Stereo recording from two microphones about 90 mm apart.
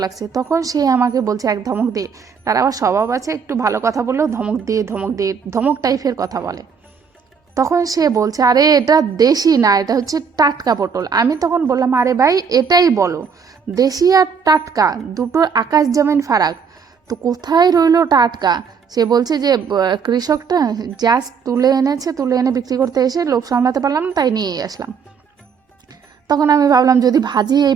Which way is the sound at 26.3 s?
45° right (ahead or behind).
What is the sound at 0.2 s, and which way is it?
A woman's voice, 40° right (ahead or behind).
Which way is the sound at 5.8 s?
40° right (ahead or behind).